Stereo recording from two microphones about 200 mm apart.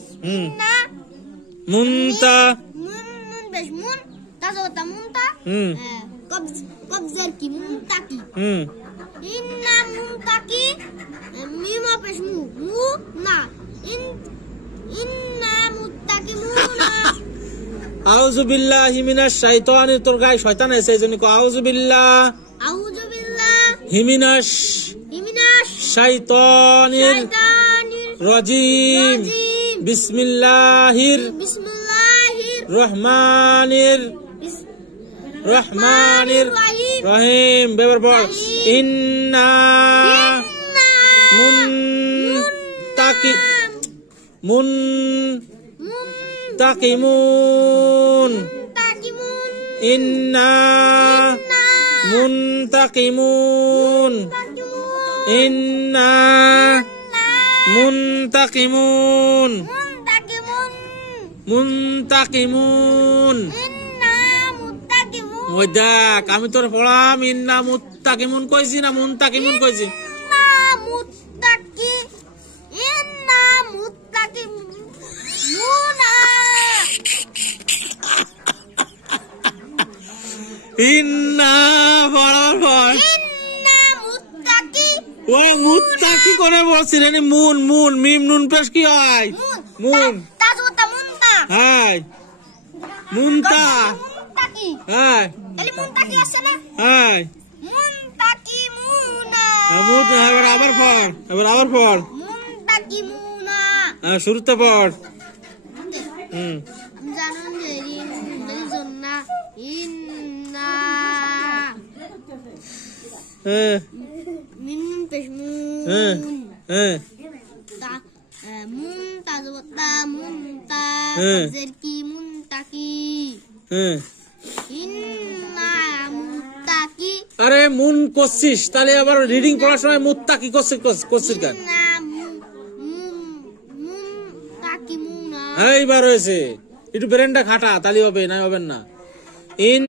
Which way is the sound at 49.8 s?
60° left (ahead or behind).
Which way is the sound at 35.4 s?
60° left (ahead or behind).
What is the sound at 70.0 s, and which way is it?
Meow, 15° left (ahead or behind).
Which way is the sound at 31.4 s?
25° left (ahead or behind).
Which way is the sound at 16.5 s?
65° left (ahead or behind).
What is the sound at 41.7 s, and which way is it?
Baby cry, 60° left (ahead or behind).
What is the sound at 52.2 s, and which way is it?
Speech, 60° left (ahead or behind).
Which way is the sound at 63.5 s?
20° left (ahead or behind).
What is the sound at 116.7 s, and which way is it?
A man's voice, 60° left (ahead or behind).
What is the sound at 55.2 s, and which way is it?
Speech, 60° left (ahead or behind).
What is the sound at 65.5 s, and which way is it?
Speech, 60° left (ahead or behind).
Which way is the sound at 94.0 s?
35° left (ahead or behind).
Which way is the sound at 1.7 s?
50° left (ahead or behind).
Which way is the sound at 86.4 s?
55° left (ahead or behind).